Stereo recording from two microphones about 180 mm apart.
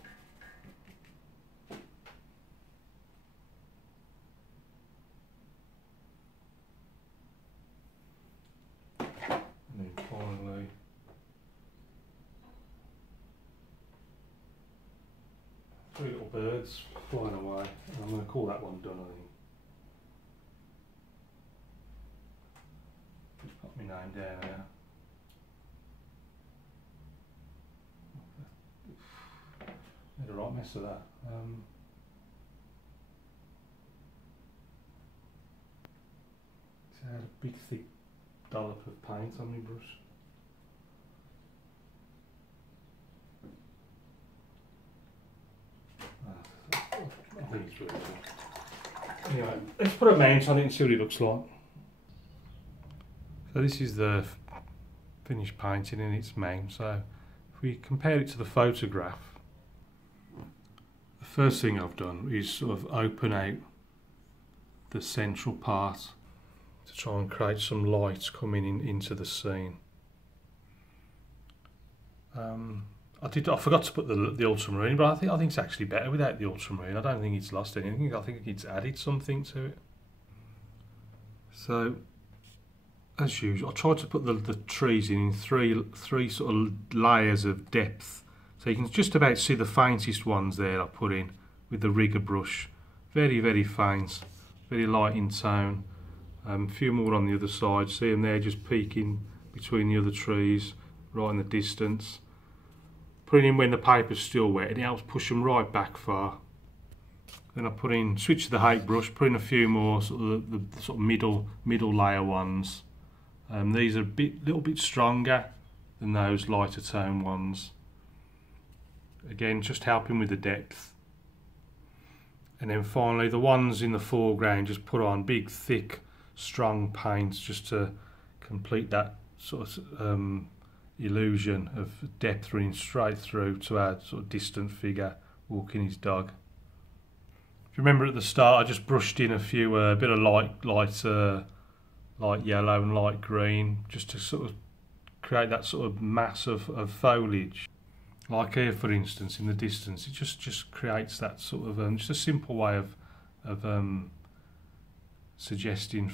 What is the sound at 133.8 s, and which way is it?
Speech, 5° right (ahead or behind).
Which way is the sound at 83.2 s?
Centre (ahead or behind).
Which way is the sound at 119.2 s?
5° right (ahead or behind).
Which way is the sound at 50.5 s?
40° left (ahead or behind).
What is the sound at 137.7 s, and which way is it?
Speech, centre (ahead or behind).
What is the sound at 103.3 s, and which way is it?
Speech, 5° right (ahead or behind).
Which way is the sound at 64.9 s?
Centre (ahead or behind).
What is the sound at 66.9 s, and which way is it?
Speech, centre (ahead or behind).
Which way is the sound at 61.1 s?
Centre (ahead or behind).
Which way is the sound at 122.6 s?
Centre (ahead or behind).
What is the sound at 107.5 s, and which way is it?
Speech, centre (ahead or behind).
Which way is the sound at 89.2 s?
Centre (ahead or behind).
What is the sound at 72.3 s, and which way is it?
Speech, centre (ahead or behind).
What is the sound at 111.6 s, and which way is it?
Speech, 5° right (ahead or behind).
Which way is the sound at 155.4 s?
Centre (ahead or behind).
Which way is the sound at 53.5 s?
Centre (ahead or behind).